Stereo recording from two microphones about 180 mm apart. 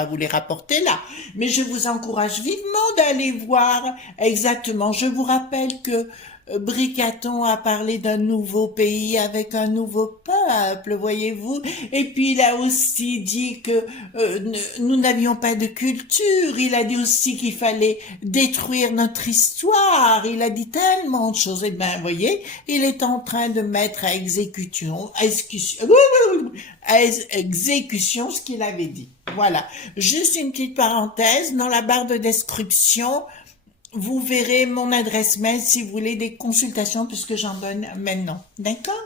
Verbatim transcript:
vous les rapporter là, mais je vous encourage vivement d'aller voir exactement. Je vous rappelle que Bricaton a parlé d'un nouveau pays avec un nouveau peuple, voyez-vous, et puis il a aussi dit que euh, nous n'avions pas de culture, il a dit aussi qu'il fallait détruire notre histoire, il a dit tellement de choses, et ben, voyez, il est en train de mettre à exécution, à exécution, à exécution ce qu'il avait dit. Voilà, juste une petite parenthèse, dans la barre de description, vous verrez mon adresse mail si vous voulez des consultations, puisque j'en donne maintenant. D'accord?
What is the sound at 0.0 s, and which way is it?
Speech, 50° left (ahead or behind).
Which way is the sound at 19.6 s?
40° left (ahead or behind).